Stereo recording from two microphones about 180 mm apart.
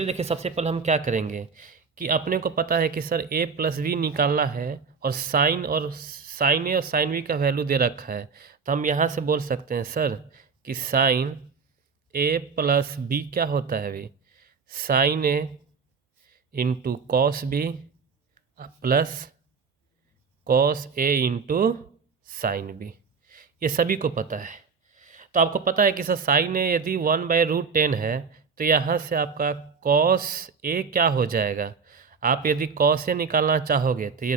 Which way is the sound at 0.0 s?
35° right (ahead or behind).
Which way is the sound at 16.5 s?
55° right (ahead or behind).